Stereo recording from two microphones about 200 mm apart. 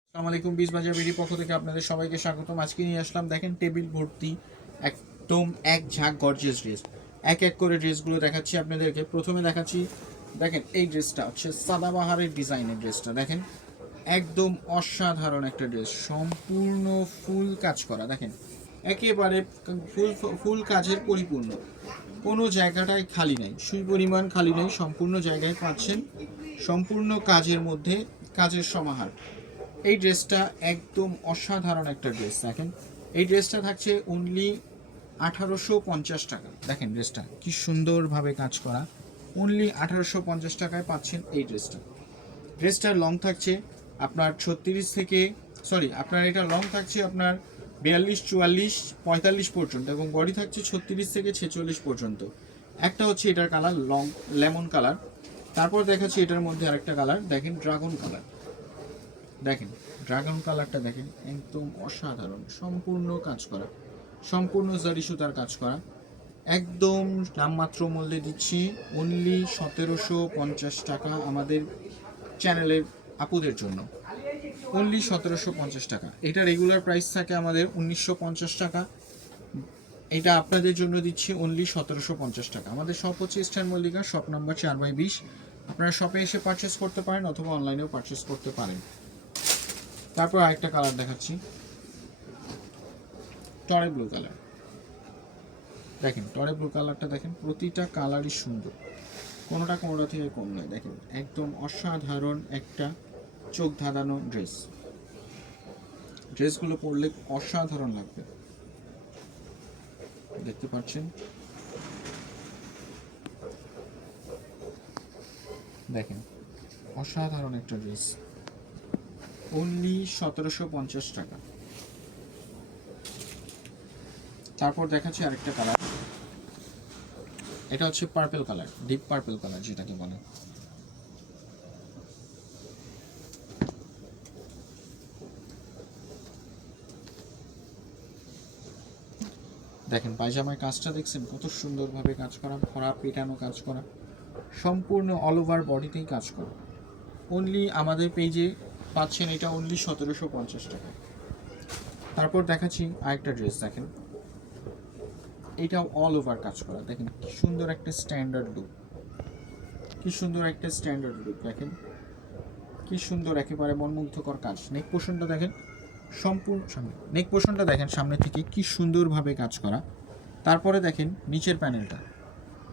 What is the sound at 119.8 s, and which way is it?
Speech, 45° left (ahead or behind).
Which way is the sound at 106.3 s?
50° left (ahead or behind).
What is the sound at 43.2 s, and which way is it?
Speech, 45° left (ahead or behind).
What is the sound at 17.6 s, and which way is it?
Speech, 45° left (ahead or behind).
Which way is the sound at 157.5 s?
60° left (ahead or behind).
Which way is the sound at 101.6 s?
35° left (ahead or behind).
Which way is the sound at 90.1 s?
30° left (ahead or behind).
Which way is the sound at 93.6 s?
45° left (ahead or behind).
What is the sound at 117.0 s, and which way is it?
Speech, 45° left (ahead or behind).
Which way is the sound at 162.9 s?
45° left (ahead or behind).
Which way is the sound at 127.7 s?
45° left (ahead or behind).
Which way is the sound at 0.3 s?
60° left (ahead or behind).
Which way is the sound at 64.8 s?
35° left (ahead or behind).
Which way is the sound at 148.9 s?
50° left (ahead or behind).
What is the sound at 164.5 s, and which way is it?
A man's voice, 50° left (ahead or behind).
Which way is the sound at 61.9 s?
35° left (ahead or behind).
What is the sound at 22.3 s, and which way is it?
A man's voice, 35° left (ahead or behind).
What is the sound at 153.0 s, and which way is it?
Speech, 50° left (ahead or behind).